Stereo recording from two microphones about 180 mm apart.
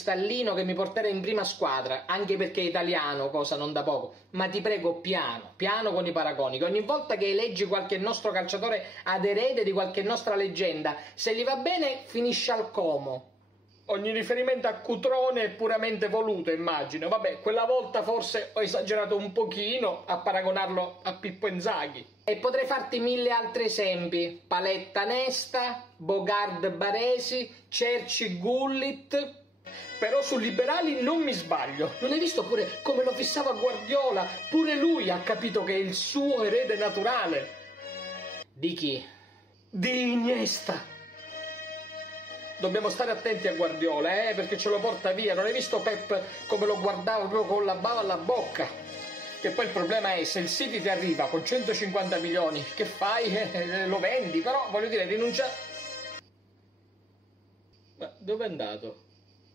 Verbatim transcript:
Stallino che mi porterà in prima squadra, anche perché è italiano, cosa non da poco, ma ti prego piano, piano con i paragoni, che ogni volta che eleggi qualche nostro calciatore ad erede di qualche nostra leggenda, se gli va bene finisce al Como. Ogni riferimento a Cutrone è puramente voluto, immagino. Vabbè, quella volta forse ho esagerato un pochino a paragonarlo a Pippo Inzaghi. E potrei farti mille altri esempi. Paletta Nesta, Bogard Baresi, Cerci Gullit. Però su liberali non mi sbaglio. Non hai visto pure come lo fissava Guardiola? Pure lui ha capito che è il suo erede naturale. Di chi? Di Iniesta. Dobbiamo stare attenti a Guardiola, eh, perché ce lo porta via. Non hai visto Pep come lo guardava proprio con la bava alla bocca? Che poi il problema è, se il City ti arriva con centocinquanta milioni, che fai? Eh, lo vendi, però voglio dire, rinuncia... Ma dove è andato?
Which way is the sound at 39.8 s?
10° left (ahead or behind).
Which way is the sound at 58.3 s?
10° left (ahead or behind).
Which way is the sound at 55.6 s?
55° left (ahead or behind).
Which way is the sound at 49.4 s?
10° left (ahead or behind).